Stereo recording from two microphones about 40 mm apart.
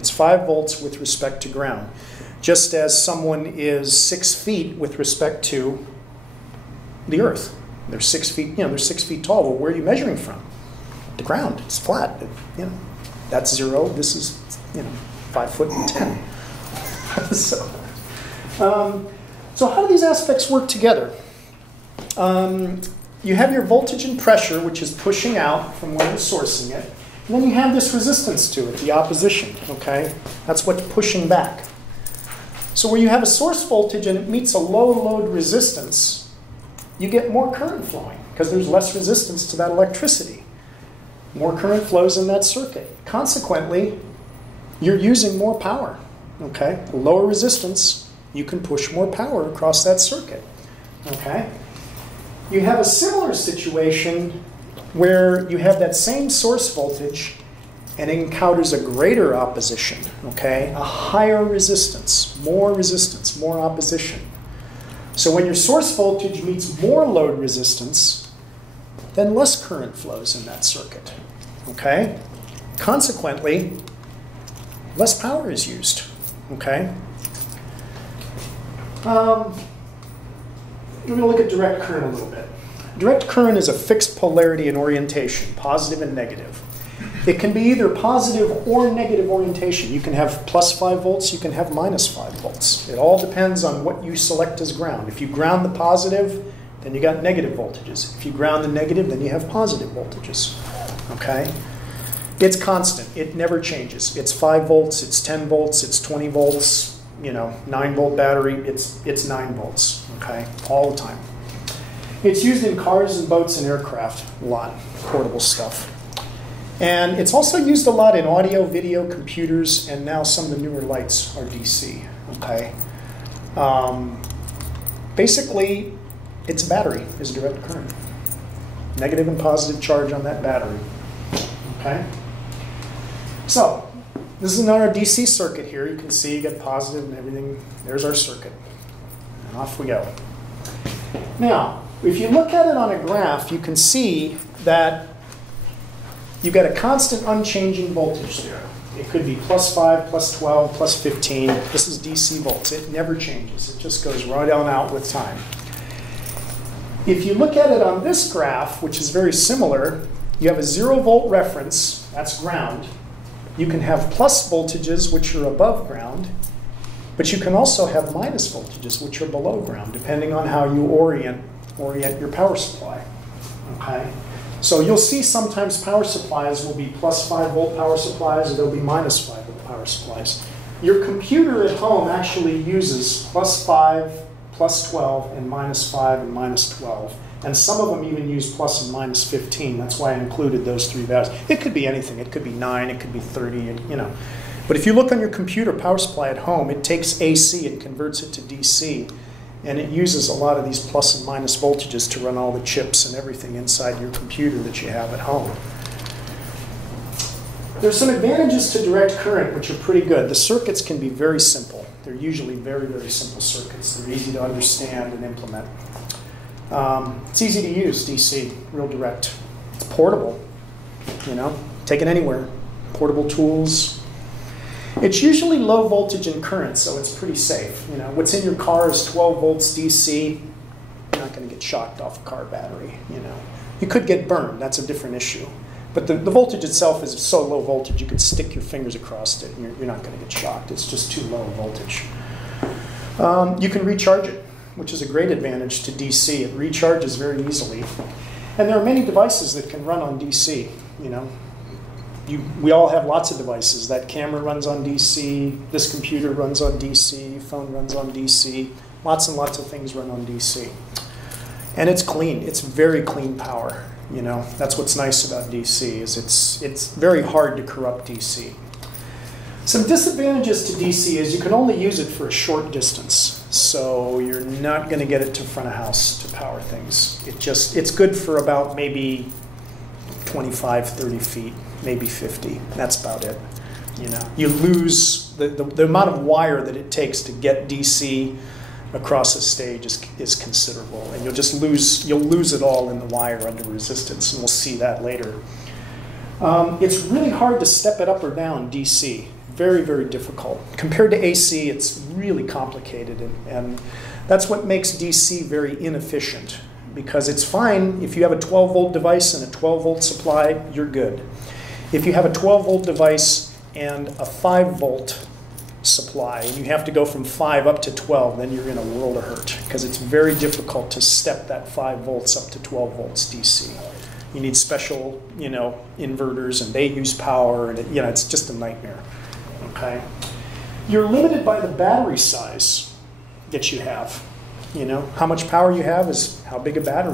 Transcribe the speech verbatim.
It's five volts with respect to ground. Just as someone is six feet with respect to the earth. They're six feet, you know, they're six feet tall. Well, where are you measuring from? The ground. It's flat. You know, that's zero. This is, you know, five foot and ten. so, um, so how do these aspects work together? Um, you have your voltage and pressure, which is pushing out from where you're sourcing it. And then you have this resistance to it, the opposition, okay? That's what's pushing back. So where you have a source voltage and it meets a low load resistance, you get more current flowing because there's less resistance to that electricity. More current flows in that circuit. Consequently, you're using more power, okay? Lower resistance, you can push more power across that circuit, okay? You have a similar situation where you have that same source voltage and it encounters a greater opposition, okay? A higher resistance, more resistance, more opposition. So when your source voltage meets more load resistance, then less current flows in that circuit, okay? Consequently, less power is used, okay? Um, we're going to look at direct current a little bit. Direct current is a fixed polarity and orientation, positive and negative. It can be either positive or negative orientation. You can have plus five volts, you can have minus five volts. It all depends on what you select as ground. If you ground the positive, then you got negative voltages. If you ground the negative, then you have positive voltages, okay? It's constant, it never changes. It's five volts, it's ten volts, it's twenty volts, you know, nine volt battery, it's, it's nine volts, okay, all the time. It's used in cars and boats and aircraft a lot, portable stuff. And it's also used a lot in audio, video, computers, and now some of the newer lights are D C, okay? Um, basically, its battery is direct current. Negative and positive charge on that battery, okay? So, this is another D C circuit here. You can see you get positive and everything. There's our circuit. And off we go. Now, if you look at it on a graph, you can see that you've got a constant unchanging voltage there. It could be plus five, plus twelve, plus fifteen. This is D C volts. It never changes. It just goes right on out with time. If you look at it on this graph, which is very similar, you have a zero volt reference. That's ground. You can have plus voltages, which are above ground. But you can also have minus voltages, which are below ground, depending on how you orient, orient your power supply. Okay? So you'll see sometimes power supplies will be plus five volt power supplies, or they'll be minus five volt power supplies. Your computer at home actually uses plus five plus twelve and minus five and minus twelve. And some of them even use plus and minus fifteen. That's why I included those three values. It could be anything. It could be nine, it could be thirty, it, you know. But if you look on your computer power supply at home, it takes A C and converts it to D C. And it uses a lot of these plus and minus voltages to run all the chips and everything inside your computer that you have at home. There's some advantages to direct current, which are pretty good. The circuits can be very simple. They're usually very, very simple circuits. They're easy to understand and implement. Um, it's easy to use, D C, real direct. It's portable, you know, take it anywhere. Portable tools. It's usually low voltage and current, so it's pretty safe. You know, what's in your car is twelve volts D C. You're not going to get shocked off a car battery, you know. You could get burned. That's a different issue. But the, the voltage itself is so low voltage, you could stick your fingers across it, and you're, you're not going to get shocked. It's just too low voltage. Um, you can recharge it, which is a great advantage to D C. It recharges very easily. And there are many devices that can run on D C, you know. You, we all have lots of devices. That camera runs on D C, this computer runs on D C, phone runs on D C. Lots and lots of things run on D C. And it's clean. It's very clean power. You know, that's what's nice about D C, is it's, it's very hard to corrupt D C. Some disadvantages to D C is you can only use it for a short distance. So you're not going to get it to front of house to power things. It just, it's good for about maybe twenty-five, thirty feet, maybe fifty. That's about it. You know, you lose the, the, the amount of wire that it takes to get D C across a stage is, is considerable, and you'll just lose, you'll lose it all in the wire under resistance, and we'll see that later. Um, it's really hard to step it up or down D C. Very, very difficult. Compared to A C, it's really complicated, and, and that's what makes D C very inefficient, because it's fine if you have a twelve volt device and a twelve volt supply, you're good. If you have a twelve volt device and a five volt supply, and you have to go from five up to twelve, then you're in a world of hurt, because it's very difficult to step that five volts up to twelve volts D C. You need special, you know, inverters, and they use power, and it, you know, it's just a nightmare. Okay, you're limited by the battery size that you have. You know, how much power you have is how big a battery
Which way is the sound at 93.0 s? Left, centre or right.
Left.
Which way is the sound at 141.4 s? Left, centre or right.
Right.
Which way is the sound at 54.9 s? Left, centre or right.
Centre.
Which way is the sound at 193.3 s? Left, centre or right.
Centre.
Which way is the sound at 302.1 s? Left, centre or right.
Left.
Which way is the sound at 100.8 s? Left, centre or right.
Centre.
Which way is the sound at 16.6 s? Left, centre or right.
Centre.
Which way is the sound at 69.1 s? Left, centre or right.
Centre.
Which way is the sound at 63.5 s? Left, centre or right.
Left.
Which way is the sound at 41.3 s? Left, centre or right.
Centre.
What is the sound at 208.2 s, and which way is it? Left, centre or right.
A woman's voice, right.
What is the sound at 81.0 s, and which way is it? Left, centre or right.
A woman's voice, right.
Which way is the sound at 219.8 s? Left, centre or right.
Centre.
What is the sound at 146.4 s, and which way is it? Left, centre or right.
Speech, centre.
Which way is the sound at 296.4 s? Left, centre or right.
Right.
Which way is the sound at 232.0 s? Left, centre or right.
Centre.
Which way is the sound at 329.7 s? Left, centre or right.
Centre.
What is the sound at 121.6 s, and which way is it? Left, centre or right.
Speech, left.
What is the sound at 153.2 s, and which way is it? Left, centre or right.
A man's voice, left.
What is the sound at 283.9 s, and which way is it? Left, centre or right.
A man's voice, centre.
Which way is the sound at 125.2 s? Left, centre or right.
Left.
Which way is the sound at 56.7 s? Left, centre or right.
Centre.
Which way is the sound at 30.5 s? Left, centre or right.
Centre.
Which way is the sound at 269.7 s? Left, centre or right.
Centre.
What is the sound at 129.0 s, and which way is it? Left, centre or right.
Speech, left.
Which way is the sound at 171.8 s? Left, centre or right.
Centre.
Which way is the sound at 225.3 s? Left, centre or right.
Left.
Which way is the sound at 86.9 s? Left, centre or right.
Centre.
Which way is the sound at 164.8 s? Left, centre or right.
Left.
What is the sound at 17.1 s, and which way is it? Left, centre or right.
Speech, centre.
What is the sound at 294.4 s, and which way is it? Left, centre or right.
Speech, centre.